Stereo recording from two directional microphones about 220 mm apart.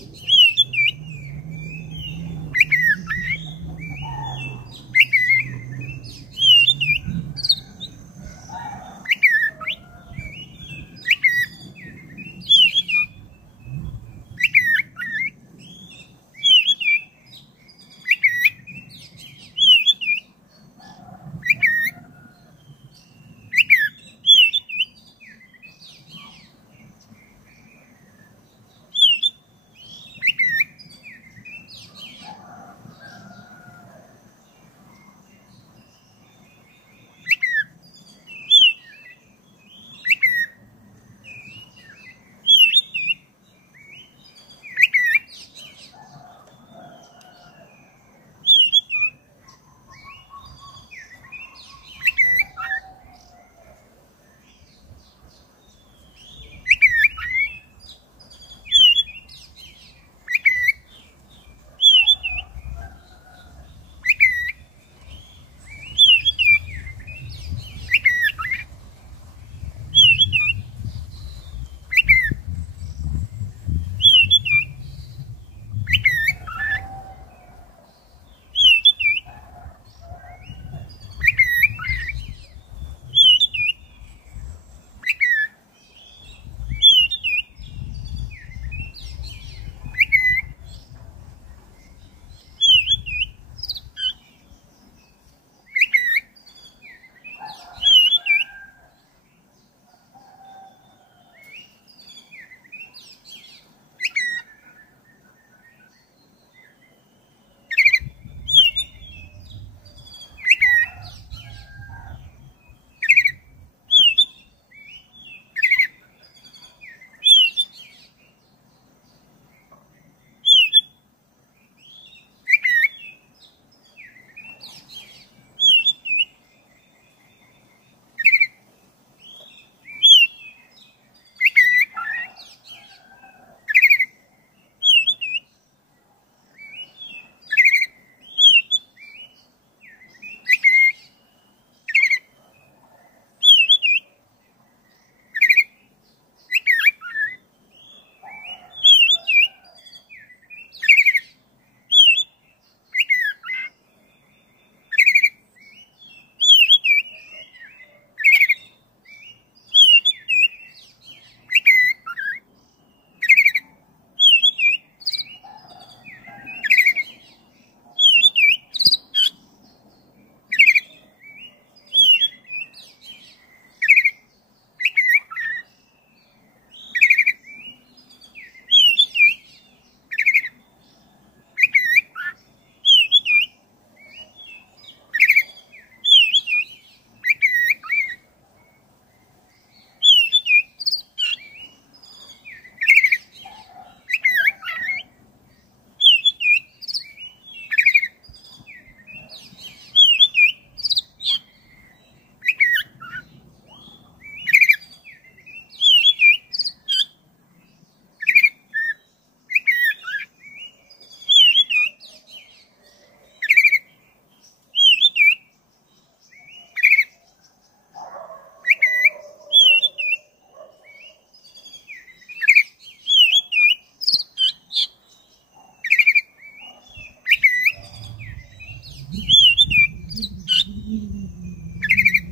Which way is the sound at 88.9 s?
55° right (ahead or behind).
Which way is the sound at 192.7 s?
Centre (ahead or behind).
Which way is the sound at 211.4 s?
Centre (ahead or behind).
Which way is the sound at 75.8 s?
5° right (ahead or behind).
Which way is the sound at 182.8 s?
Centre (ahead or behind).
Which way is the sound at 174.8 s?
5° left (ahead or behind).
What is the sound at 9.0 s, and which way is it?
Whistle, centre (ahead or behind).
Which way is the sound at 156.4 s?
5° left (ahead or behind).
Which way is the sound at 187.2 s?
Centre (ahead or behind).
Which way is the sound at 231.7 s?
Centre (ahead or behind).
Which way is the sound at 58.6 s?
Centre (ahead or behind).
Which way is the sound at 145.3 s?
5° left (ahead or behind).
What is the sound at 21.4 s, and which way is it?
Whistle, centre (ahead or behind).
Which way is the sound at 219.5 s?
5° right (ahead or behind).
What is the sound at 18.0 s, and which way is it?
Bird, centre (ahead or behind).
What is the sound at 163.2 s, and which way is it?
Bird, 5° left (ahead or behind).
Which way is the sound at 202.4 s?
Centre (ahead or behind).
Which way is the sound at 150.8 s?
5° left (ahead or behind).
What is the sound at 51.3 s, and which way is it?
Chirp, 35° left (ahead or behind).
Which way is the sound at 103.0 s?
50° right (ahead or behind).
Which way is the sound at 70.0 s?
5° right (ahead or behind).